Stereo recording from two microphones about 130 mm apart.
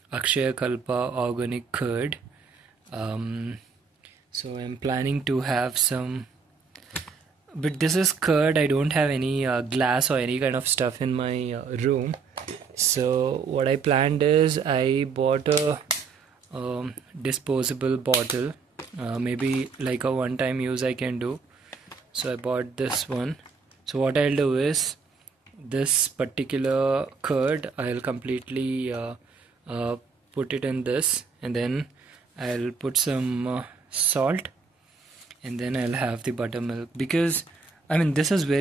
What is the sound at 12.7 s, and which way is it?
Cutlery, 25° right (ahead or behind).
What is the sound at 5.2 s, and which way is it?
Speech, centre (ahead or behind).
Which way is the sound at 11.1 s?
55° right (ahead or behind).